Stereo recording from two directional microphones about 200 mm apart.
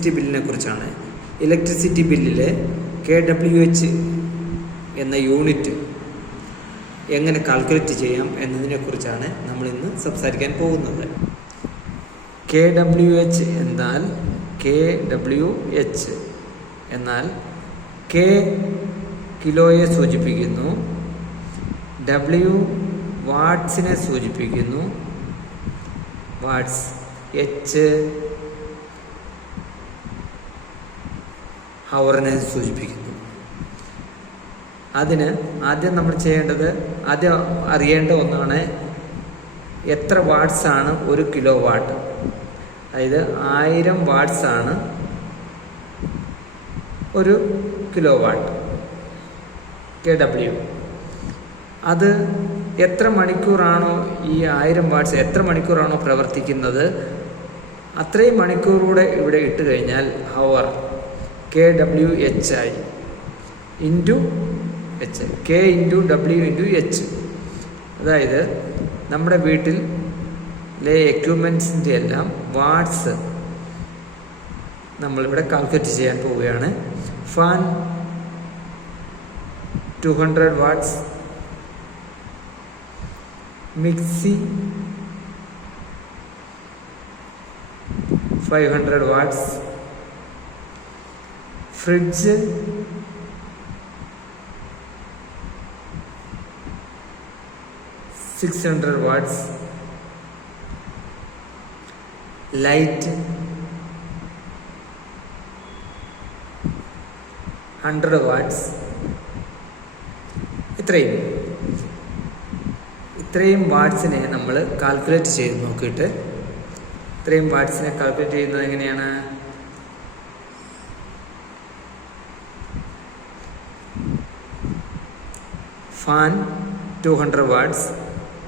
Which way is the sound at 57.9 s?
70° right (ahead or behind).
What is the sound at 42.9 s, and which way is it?
A man's voice, 70° right (ahead or behind).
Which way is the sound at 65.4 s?
65° right (ahead or behind).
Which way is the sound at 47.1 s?
65° right (ahead or behind).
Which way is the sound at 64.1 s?
65° right (ahead or behind).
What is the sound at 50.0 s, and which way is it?
A man's voice, 65° right (ahead or behind).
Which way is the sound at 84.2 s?
70° right (ahead or behind).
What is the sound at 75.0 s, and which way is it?
A man's voice, 70° right (ahead or behind).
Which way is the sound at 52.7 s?
65° right (ahead or behind).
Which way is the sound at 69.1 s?
70° right (ahead or behind).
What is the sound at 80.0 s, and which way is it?
A man's voice, 70° right (ahead or behind).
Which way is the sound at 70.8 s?
75° right (ahead or behind).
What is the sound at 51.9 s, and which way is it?
A man's voice, 80° right.